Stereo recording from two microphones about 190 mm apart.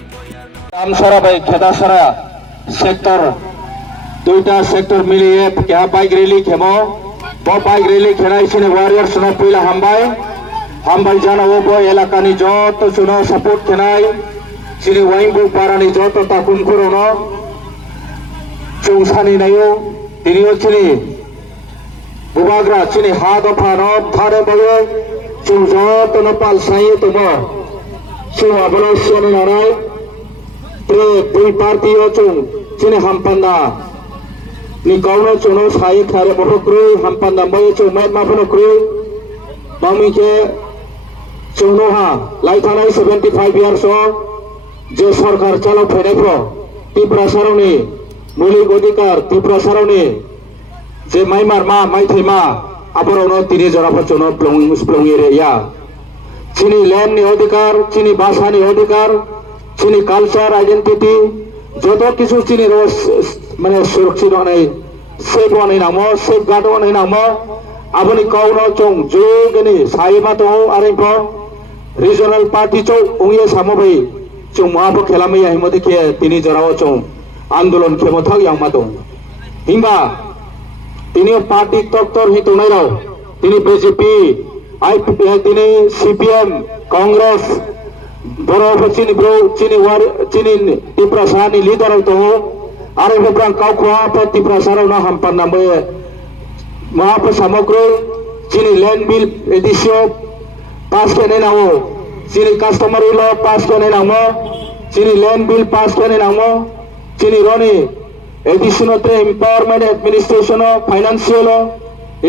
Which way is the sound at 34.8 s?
40° left (ahead or behind).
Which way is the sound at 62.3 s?
50° left (ahead or behind).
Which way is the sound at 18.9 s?
45° left (ahead or behind).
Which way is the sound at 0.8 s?
30° left (ahead or behind).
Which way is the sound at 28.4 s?
45° left (ahead or behind).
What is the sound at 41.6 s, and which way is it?
A man's voice, 40° left (ahead or behind).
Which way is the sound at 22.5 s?
40° left (ahead or behind).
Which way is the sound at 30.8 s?
40° left (ahead or behind).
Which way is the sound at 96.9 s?
35° left (ahead or behind).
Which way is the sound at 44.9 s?
35° left (ahead or behind).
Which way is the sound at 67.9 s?
35° left (ahead or behind).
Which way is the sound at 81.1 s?
35° left (ahead or behind).